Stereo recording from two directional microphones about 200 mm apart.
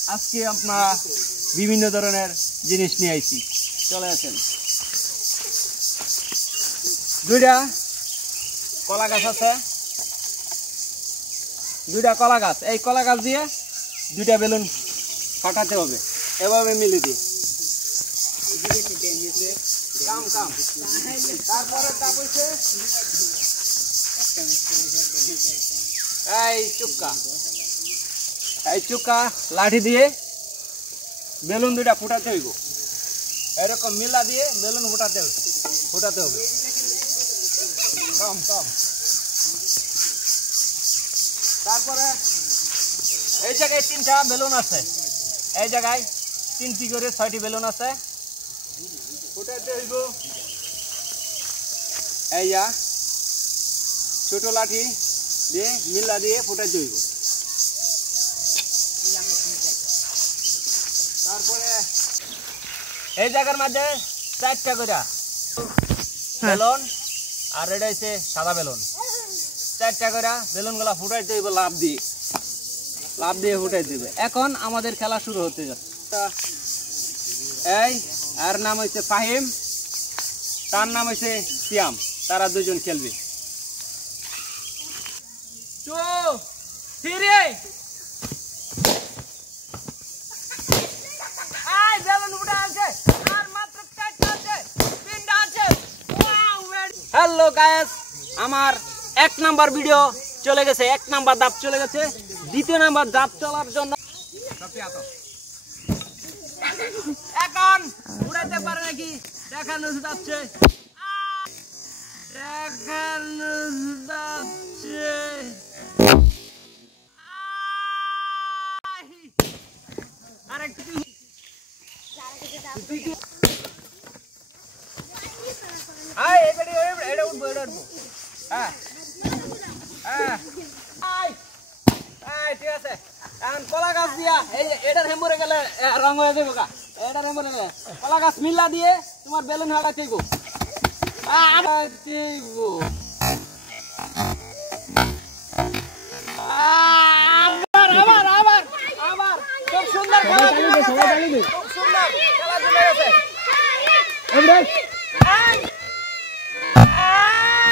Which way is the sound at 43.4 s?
5° left (ahead or behind).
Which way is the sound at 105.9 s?
10° left (ahead or behind).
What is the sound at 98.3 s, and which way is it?
Speech, centre (ahead or behind).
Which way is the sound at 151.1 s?
60° left (ahead or behind).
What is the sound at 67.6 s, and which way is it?
Speech, centre (ahead or behind).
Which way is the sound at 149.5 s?
60° left (ahead or behind).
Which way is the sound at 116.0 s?
10° right (ahead or behind).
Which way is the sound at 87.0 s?
Centre (ahead or behind).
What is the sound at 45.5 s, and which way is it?
Speech, 5° left (ahead or behind).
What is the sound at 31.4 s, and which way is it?
A man's voice, 5° left (ahead or behind).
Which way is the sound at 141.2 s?
25° left (ahead or behind).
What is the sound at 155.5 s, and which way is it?
Music, 60° left (ahead or behind).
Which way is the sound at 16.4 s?
30° left (ahead or behind).